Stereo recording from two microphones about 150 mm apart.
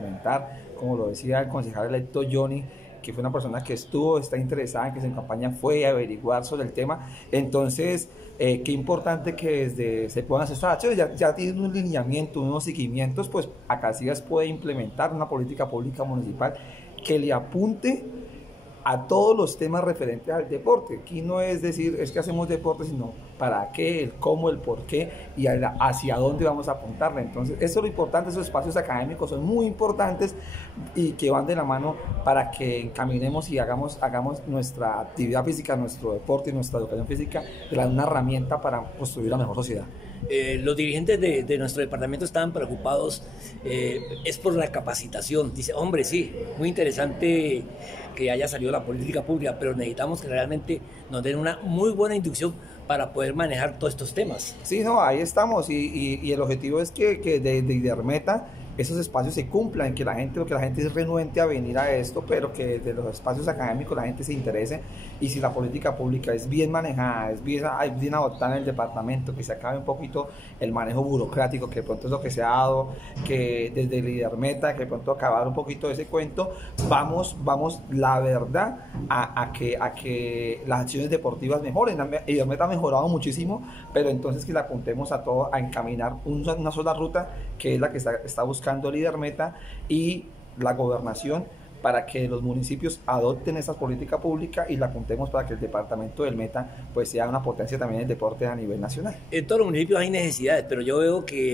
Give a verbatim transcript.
Como lo decía el concejal electo Johnny, que fue una persona que estuvo, está interesada en que su campaña fue a averiguar sobre el tema. Entonces, eh, qué importante que desde se puedan hacer estas acciones, ya, ya tienen un lineamiento, unos seguimientos, pues Acacias puede implementar una política pública municipal que le apunte a todos los temas referentes al deporte. Aquí no es decir, es que hacemos deporte, sino para qué, el cómo, el por qué y hacia dónde vamos a apuntarle. Entonces, eso es lo importante, esos espacios académicos son muy importantes y que van de la mano para que encaminemos y hagamos, hagamos nuestra actividad física, nuestro deporte y nuestra educación física de la, una herramienta para construir una mejor sociedad. Eh, los dirigentes de, de nuestro departamento estaban preocupados, eh, es por la capacitación. Dice, hombre, sí, muy interesante que haya salido la política pública, pero necesitamos que realmente nos den una muy buena inducción para poder manejar todos estos temas. Sí, no, ahí estamos y, y, y el objetivo es que, que de, de IDERMETA esos espacios se cumplan, que la gente, que la gente es renuente a venir a esto, pero que de los espacios académicos la gente se interese, y si la política pública es bien manejada, es bien, bien adoptada en el departamento, que se acabe un poquito el manejo burocrático, que de pronto es lo que se ha dado, que desde el IDERMETA, que de pronto acabar un poquito de ese cuento, vamos, vamos la verdad, a, a, que, a que las acciones deportivas mejoren. IDERMETA ha mejorado muchísimo, pero entonces que le apuntemos a todo, a encaminar una, una sola ruta, que es la que está, está buscando el IDERMETA y la gobernación, para que los municipios adopten esa política pública y la apuntemos para que el departamento del Meta pues sea una potencia también del deporte a nivel nacional. En todos los municipios hay necesidades, pero yo veo que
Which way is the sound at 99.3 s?
Centre (ahead or behind).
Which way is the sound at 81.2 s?
15° left (ahead or behind).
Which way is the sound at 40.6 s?
Centre (ahead or behind).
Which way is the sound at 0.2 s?
15° left (ahead or behind).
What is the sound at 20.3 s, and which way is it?
A man's voice, 20° left (ahead or behind).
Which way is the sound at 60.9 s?
20° left (ahead or behind).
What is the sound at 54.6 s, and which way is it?
Speech, 15° left (ahead or behind).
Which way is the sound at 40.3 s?
Centre (ahead or behind).